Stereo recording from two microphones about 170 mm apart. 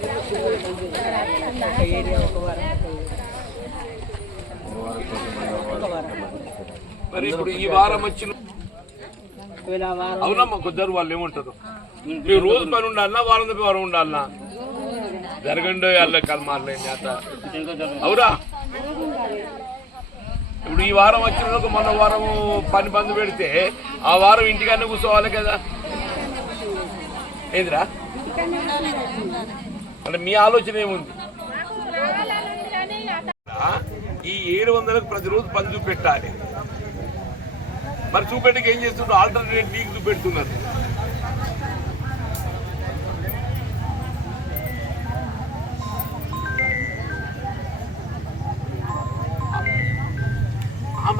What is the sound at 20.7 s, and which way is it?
A man's voice, 10° left (ahead or behind).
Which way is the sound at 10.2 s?
10° left (ahead or behind).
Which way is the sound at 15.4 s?
10° left (ahead or behind).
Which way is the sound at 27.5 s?
5° left (ahead or behind).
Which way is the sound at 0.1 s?
50° right (ahead or behind).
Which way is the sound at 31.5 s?
55° right (ahead or behind).